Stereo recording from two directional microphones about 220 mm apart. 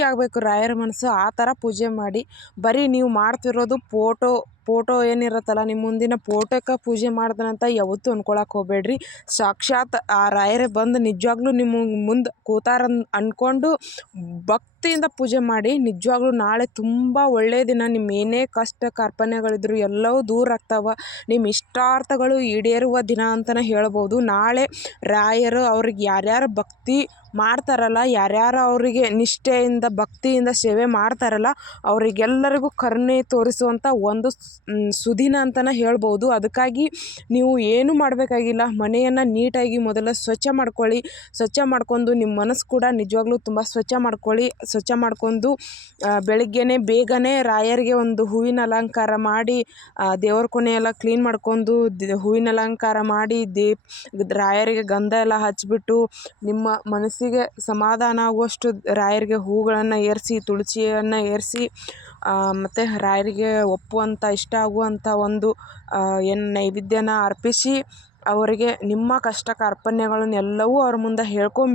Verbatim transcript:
ಆಗಬೇಕು ರಾಯರ ಮನಸ್ಸು ಆ ಥರ ಪೂಜೆ ಮಾಡಿ. ಬರೀ ನೀವು ಮಾಡ್ತಿರೋದು ಫೋಟೋ ಫೋಟೋ ಏನಿರುತ್ತಲ್ಲ ನಿಮ್ಮ ಮುಂದಿನ ಫೋಟೋಕ್ಕೆ ಪೂಜೆ ಮಾಡ್ದನಂತ ಯಾವತ್ತೂ ಅನ್ಕೊಳಕ್ಕೆ ಹೋಗಬೇಡ್ರಿ. ಸಾಕ್ಷಾತ್ ಆ ರಾಯರೇ ಬಂದು ನಿಜವಾಗ್ಲೂ ನಿಮ್ಮ ಮುಂದೆ ಕೂತಾರ ಅಂದ್ಕೊಂಡು ಭಕ್ತಿಯಿಂದ ಪೂಜೆ ಮಾಡಿ. ನಿಜವಾಗ್ಲೂ ನಾಳೆ ತುಂಬ ಒಳ್ಳೆಯ ದಿನ. ನಿಮ್ಮ ಏನೇ ಕಷ್ಟ ಕಾರ್ಪಣ್ಯಗಳಿದ್ರು ಎಲ್ಲವೂ ದೂರ ಆಗ್ತಾವ. ನಿಮ್ಮ ಇಷ್ಟಾರ್ಥಗಳು ಈಡೇರುವ ದಿನ ಅಂತಲೇ ಹೇಳ್ಬೋದು. ನಾಳೆ ರಾಯರು ಅವ್ರಿಗೆ ಯಾರ್ಯಾರು ಭಕ್ತಿ ಮಾಡ್ತಾರಲ್ಲ, ಯಾರ್ಯಾರು ಅವರಿಗೆ ನಿಷ್ಠೆಯಿಂದ ಭಕ್ತಿಯಿಂದ ಸೇವೆ ಮಾಡ್ತಾರಲ್ಲ ಅವರಿಗೆಲ್ಲರಿಗೂ ಕರುಣೆ ತೋರಿಸುವಂಥ ಒಂದು ಸುದಿನ ಅಂತಲೇ ಹೇಳ್ಬೋದು. ಅದಕ್ಕಾಗಿ ನೀವು ಏನು ಮಾಡಬೇಕಾಗಿಲ್ಲ, ಮನೆಯನ್ನು ನೀಟಾಗಿ ಮೊದಲು ಸ್ವಚ್ಛ ಮಾಡ್ಕೊಳ್ಳಿ. ಸ್ವಚ್ಛ ಮಾಡ್ಕೊಂಡು ನಿಮ್ಮ ಮನಸ್ಸು ಕೂಡ ನಿಜವಾಗ್ಲೂ ತುಂಬ ಸ್ವಚ್ಛ ಮಾಡ್ಕೊಳ್ಳಿ. ಸ್ವಚ್ಛ ಮಾಡ್ಕೊಂಡು ಬೆಳಗ್ಗೆನೇ ಬೇಗನೆ ರಾಯರಿಗೆ ಒಂದು ಹೂವಿನ ಅಲಂಕಾರ ಮಾಡಿ, ದೇವ್ರ ಕೊನೆ ಎಲ್ಲ ಕ್ಲೀನ್ ಮಾಡ್ಕೊಂಡು ಹೂವಿನ ಅಲಂಕಾರ ಮಾಡಿ ದೀಪ ರಾಯರಿಗೆ ಗಂಧ ಎಲ್ಲ ಹಚ್ಚಿಬಿಟ್ಟು ನಿಮ್ಮ ಮನಸ್ಸಿಗೆ ಸಮಾಧಾನ ಆಗುವಷ್ಟು ರಾಯರಿಗೆ ಹೂಗಳನ್ನು ಏರಿಸಿ, ತುಳಸಿಯನ್ನು ಏರಿಸಿ, ಮತ್ತು ರಾಯರಿಗೆ ಒಪ್ಪುವಂಥ ಇಷ್ಟ ಆಗುವಂಥ ಒಂದು ಏನು ನೈವೇದ್ಯನ ಅರ್ಪಿಸಿ ಅವರಿಗೆ ನಿಮ್ಮ ಕಷ್ಟ ಕಾರ್ಪಣ್ಯಗಳನ್ನೆಲ್ಲವೂ ಅವ್ರ ಮುಂದೆ ಹೇಳ್ಕೊಂಡು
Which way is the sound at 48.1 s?
40° left (ahead or behind).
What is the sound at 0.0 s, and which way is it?
Speech, 45° left (ahead or behind).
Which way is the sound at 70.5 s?
50° left (ahead or behind).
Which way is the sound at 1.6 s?
40° left (ahead or behind).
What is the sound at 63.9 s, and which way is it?
Speech, 50° left (ahead or behind).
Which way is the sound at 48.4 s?
55° left (ahead or behind).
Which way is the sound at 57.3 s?
55° left (ahead or behind).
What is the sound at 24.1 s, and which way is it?
Speech, 50° left (ahead or behind).